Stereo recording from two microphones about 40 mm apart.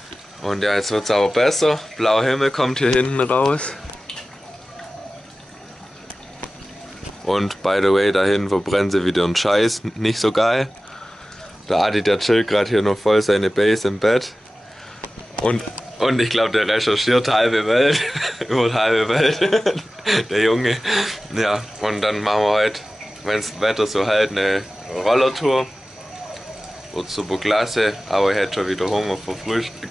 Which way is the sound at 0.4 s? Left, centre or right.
Centre.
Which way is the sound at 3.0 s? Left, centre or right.
Left.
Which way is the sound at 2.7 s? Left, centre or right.
Centre.